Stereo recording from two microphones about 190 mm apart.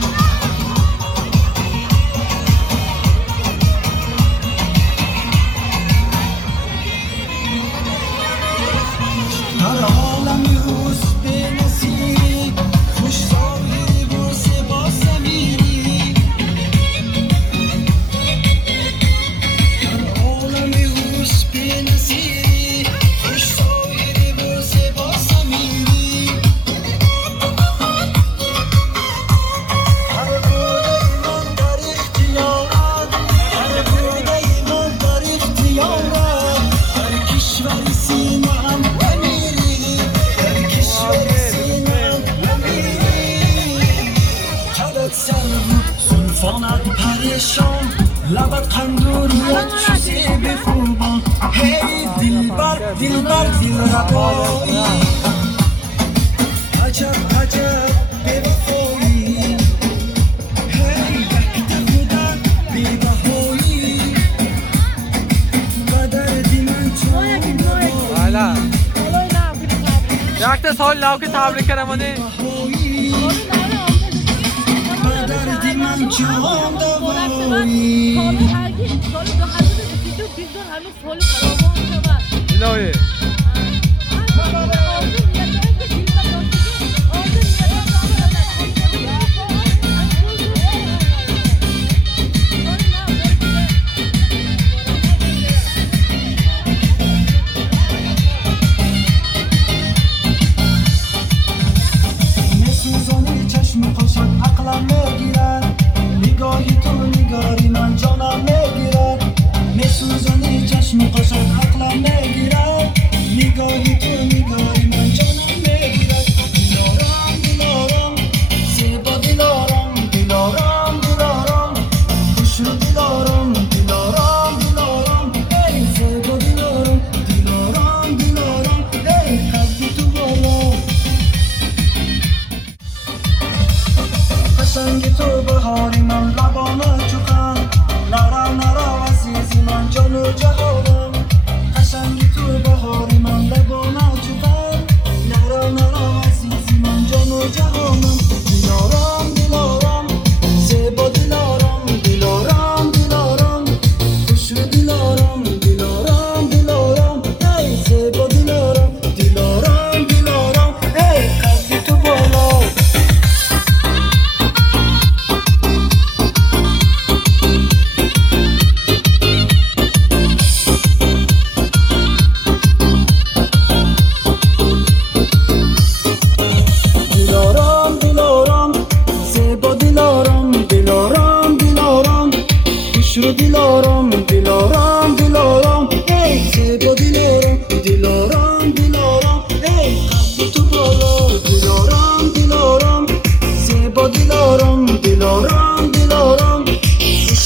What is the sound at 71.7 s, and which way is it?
Music, 5° left (ahead or behind).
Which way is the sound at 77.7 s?
25° right (ahead or behind).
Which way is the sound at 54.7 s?
5° left (ahead or behind).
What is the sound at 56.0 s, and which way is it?
Music, 40° right (ahead or behind).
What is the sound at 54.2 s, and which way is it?
Music, 15° right (ahead or behind).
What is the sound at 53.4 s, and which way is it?
Speech, 15° left (ahead or behind).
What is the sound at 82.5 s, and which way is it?
Speech, 10° left (ahead or behind).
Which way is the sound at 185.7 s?
40° right (ahead or behind).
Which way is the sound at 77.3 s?
45° right (ahead or behind).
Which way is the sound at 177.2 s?
25° right (ahead or behind).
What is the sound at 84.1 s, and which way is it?
Music, 25° right (ahead or behind).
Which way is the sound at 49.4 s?
15° left (ahead or behind).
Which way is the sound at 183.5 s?
15° right (ahead or behind).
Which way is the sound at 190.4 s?
30° right (ahead or behind).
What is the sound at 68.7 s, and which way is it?
Music, 60° right (ahead or behind).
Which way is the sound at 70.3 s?
15° left (ahead or behind).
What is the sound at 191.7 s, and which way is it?
Music, 15° right (ahead or behind).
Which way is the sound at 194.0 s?
5° right (ahead or behind).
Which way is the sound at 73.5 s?
45° right (ahead or behind).